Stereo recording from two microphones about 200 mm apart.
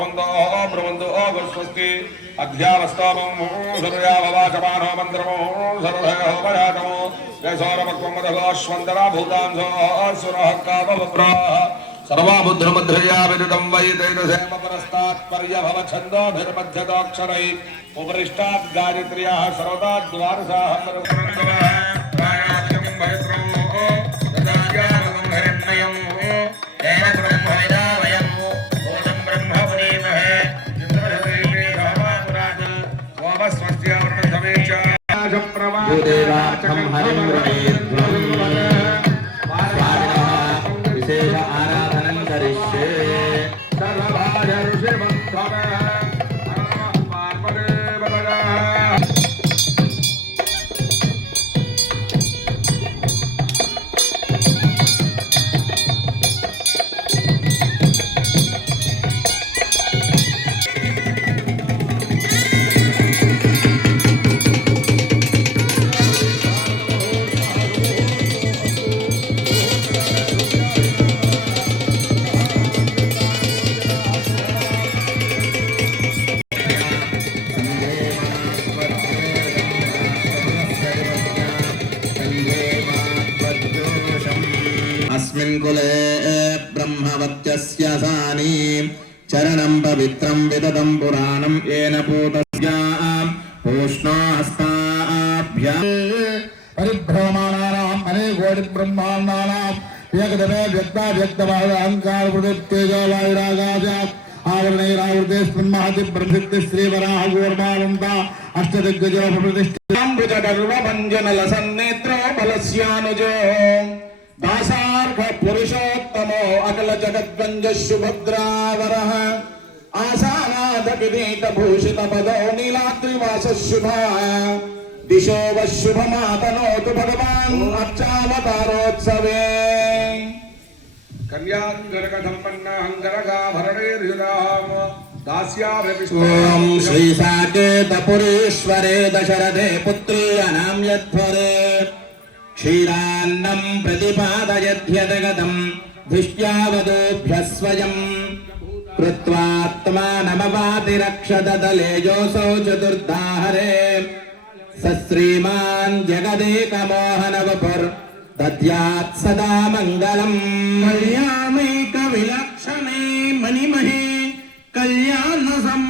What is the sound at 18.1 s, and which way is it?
Music, 30° left (ahead or behind).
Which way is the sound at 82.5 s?
60° right (ahead or behind).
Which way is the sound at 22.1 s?
65° right (ahead or behind).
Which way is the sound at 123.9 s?
50° right (ahead or behind).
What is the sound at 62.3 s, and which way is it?
Music, 55° right (ahead or behind).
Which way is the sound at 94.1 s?
65° right (ahead or behind).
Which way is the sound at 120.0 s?
55° right (ahead or behind).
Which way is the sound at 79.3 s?
55° right (ahead or behind).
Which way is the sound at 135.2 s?
50° right (ahead or behind).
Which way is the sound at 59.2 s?
45° right (ahead or behind).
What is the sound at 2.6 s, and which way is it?
Music, 35° left (ahead or behind).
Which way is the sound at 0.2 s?
35° left (ahead or behind).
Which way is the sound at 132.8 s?
55° right (ahead or behind).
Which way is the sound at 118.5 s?
55° right (ahead or behind).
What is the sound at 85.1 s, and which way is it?
Music, 55° right (ahead or behind).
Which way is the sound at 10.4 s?
30° left (ahead or behind).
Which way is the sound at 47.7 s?
45° right (ahead or behind).